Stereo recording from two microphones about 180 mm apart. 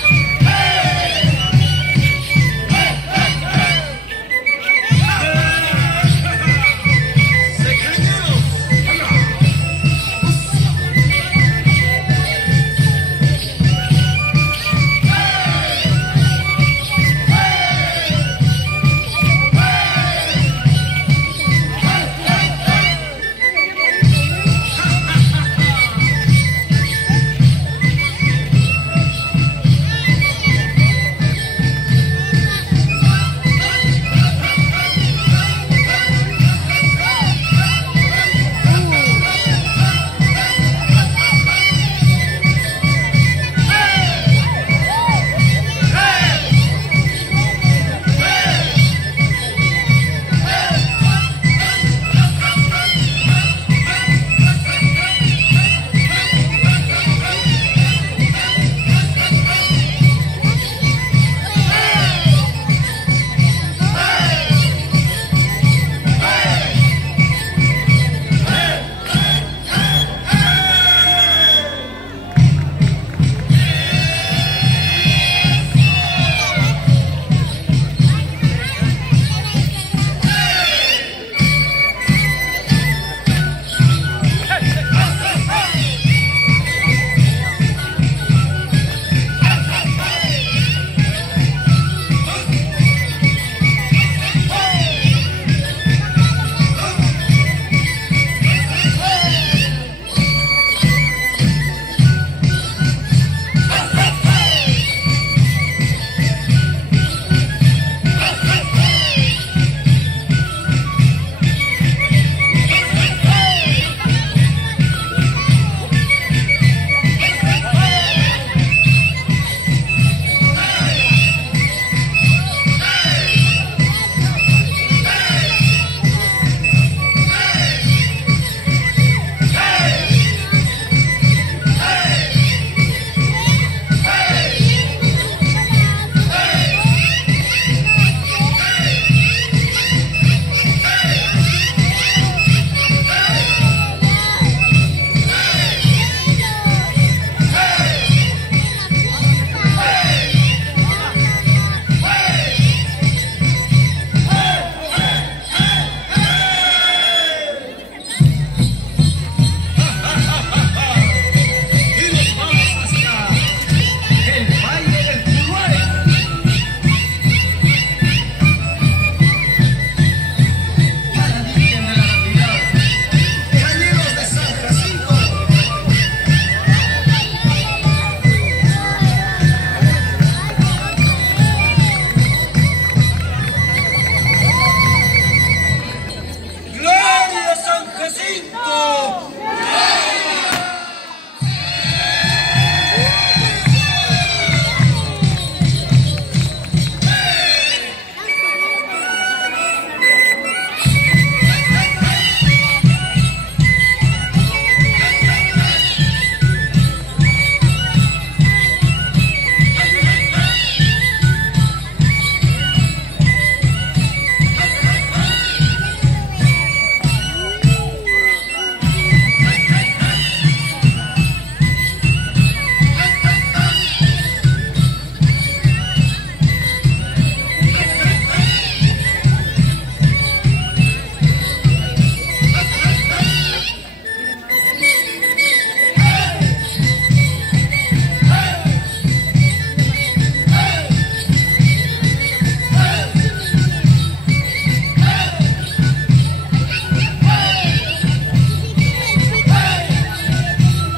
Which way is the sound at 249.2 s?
25° right (ahead or behind).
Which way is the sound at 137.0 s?
20° right (ahead or behind).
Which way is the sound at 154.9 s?
20° right (ahead or behind).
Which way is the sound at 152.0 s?
25° right (ahead or behind).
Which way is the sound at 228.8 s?
40° right (ahead or behind).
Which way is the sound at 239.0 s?
25° right (ahead or behind).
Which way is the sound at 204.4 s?
35° right (ahead or behind).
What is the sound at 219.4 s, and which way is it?
Music, 35° right (ahead or behind).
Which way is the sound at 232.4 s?
25° right (ahead or behind).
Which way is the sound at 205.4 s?
35° right (ahead or behind).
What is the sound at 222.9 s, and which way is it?
Music, 25° right (ahead or behind).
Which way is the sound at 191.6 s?
30° right (ahead or behind).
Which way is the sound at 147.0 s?
20° right (ahead or behind).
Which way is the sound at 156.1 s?
20° right (ahead or behind).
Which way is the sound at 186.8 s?
30° right (ahead or behind).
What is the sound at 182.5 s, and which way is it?
Music, 20° right (ahead or behind).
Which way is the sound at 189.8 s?
30° right (ahead or behind).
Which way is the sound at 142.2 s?
20° right (ahead or behind).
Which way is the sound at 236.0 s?
25° right (ahead or behind).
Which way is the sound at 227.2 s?
30° right (ahead or behind).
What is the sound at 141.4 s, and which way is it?
Music, centre (ahead or behind).